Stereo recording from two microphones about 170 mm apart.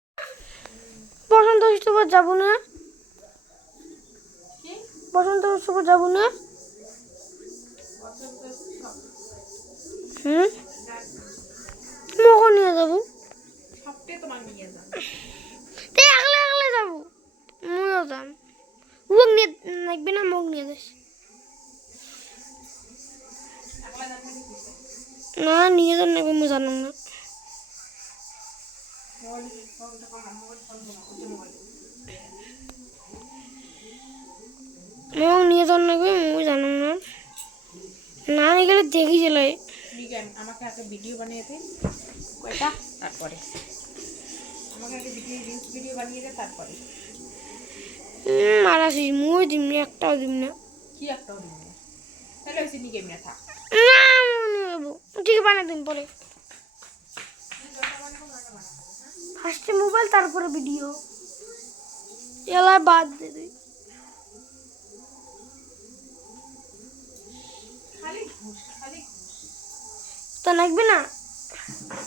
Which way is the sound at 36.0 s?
15° right (ahead or behind).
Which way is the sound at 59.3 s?
20° right (ahead or behind).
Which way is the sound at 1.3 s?
5° left (ahead or behind).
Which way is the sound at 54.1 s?
Centre (ahead or behind).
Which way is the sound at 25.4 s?
20° right (ahead or behind).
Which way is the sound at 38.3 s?
20° right (ahead or behind).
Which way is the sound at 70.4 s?
10° right (ahead or behind).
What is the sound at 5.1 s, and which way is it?
Speech, 15° right (ahead or behind).